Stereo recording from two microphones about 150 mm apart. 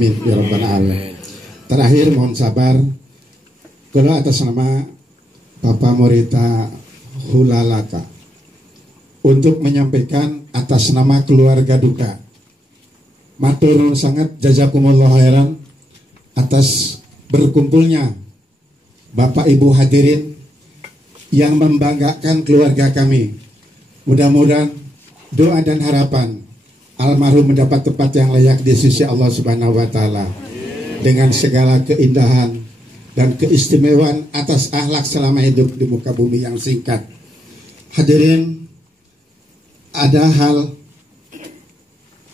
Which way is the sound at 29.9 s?
45° right (ahead or behind).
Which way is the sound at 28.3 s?
40° right (ahead or behind).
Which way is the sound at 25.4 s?
50° right (ahead or behind).